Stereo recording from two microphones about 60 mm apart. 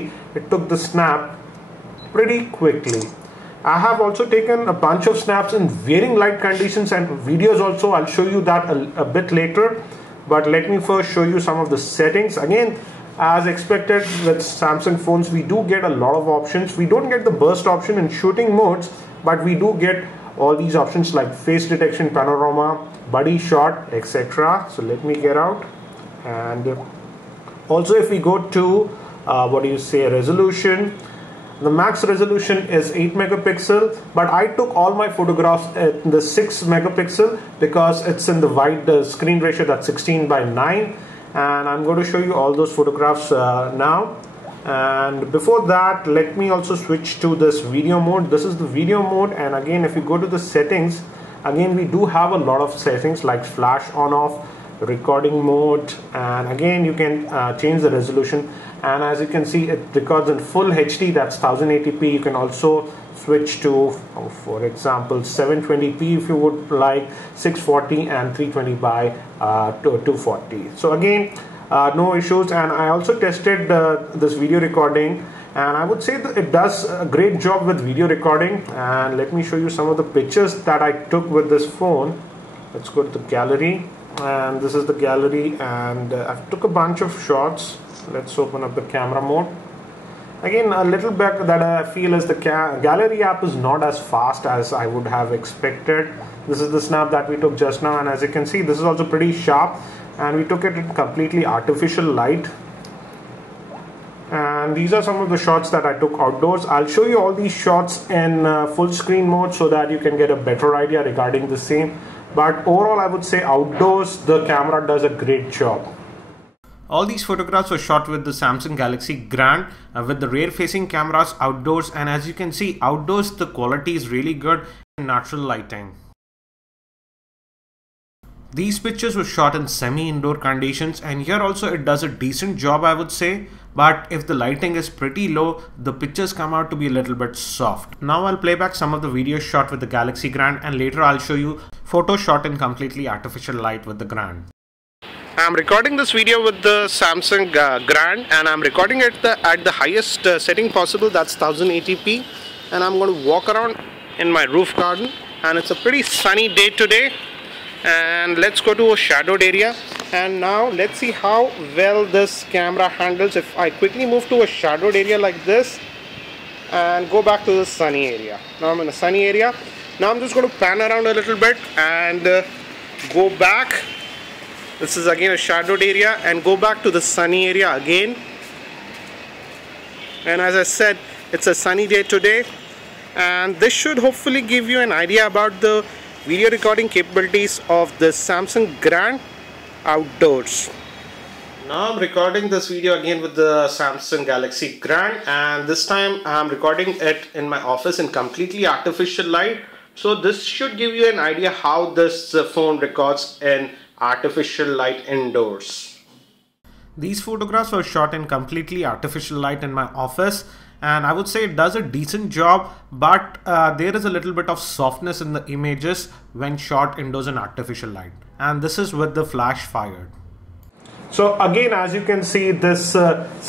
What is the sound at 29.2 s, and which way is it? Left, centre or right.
Speech, left.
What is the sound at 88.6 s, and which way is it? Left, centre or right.
Speech, left.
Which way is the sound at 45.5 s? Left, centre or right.
Left.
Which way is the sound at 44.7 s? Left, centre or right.
Left.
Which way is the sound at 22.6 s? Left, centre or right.
Left.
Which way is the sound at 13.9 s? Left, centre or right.
Centre.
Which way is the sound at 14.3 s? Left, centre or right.
Left.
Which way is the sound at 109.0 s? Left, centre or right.
Left.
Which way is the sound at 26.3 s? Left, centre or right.
Left.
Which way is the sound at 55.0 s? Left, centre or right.
Left.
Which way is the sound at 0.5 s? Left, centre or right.
Left.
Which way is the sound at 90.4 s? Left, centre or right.
Left.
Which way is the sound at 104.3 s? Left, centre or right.
Left.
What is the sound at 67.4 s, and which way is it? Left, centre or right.
Speech, left.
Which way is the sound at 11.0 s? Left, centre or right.
Left.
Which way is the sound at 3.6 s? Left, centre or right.
Left.